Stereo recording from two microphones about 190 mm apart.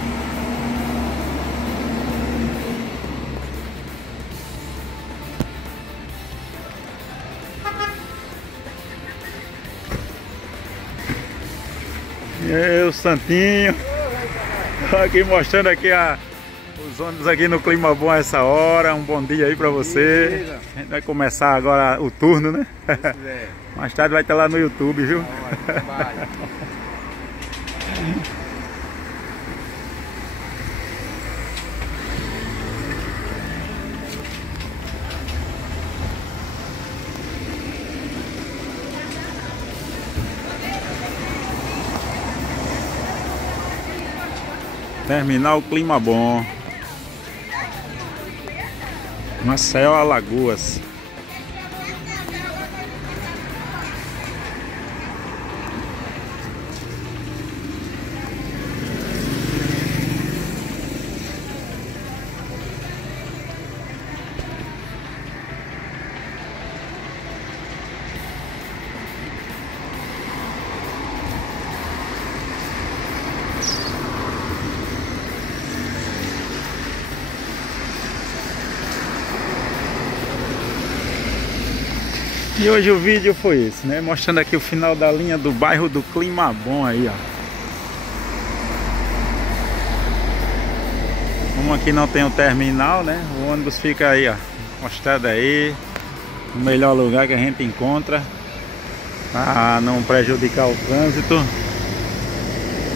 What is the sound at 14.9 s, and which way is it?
Speech, centre (ahead or behind).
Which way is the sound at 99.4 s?
15° right (ahead or behind).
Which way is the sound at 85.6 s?
10° right (ahead or behind).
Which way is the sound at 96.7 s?
30° right (ahead or behind).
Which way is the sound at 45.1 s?
Centre (ahead or behind).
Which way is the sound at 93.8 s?
Centre (ahead or behind).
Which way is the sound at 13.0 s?
Centre (ahead or behind).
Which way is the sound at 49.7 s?
Centre (ahead or behind).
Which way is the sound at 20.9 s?
20° right (ahead or behind).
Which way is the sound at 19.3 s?
20° right (ahead or behind).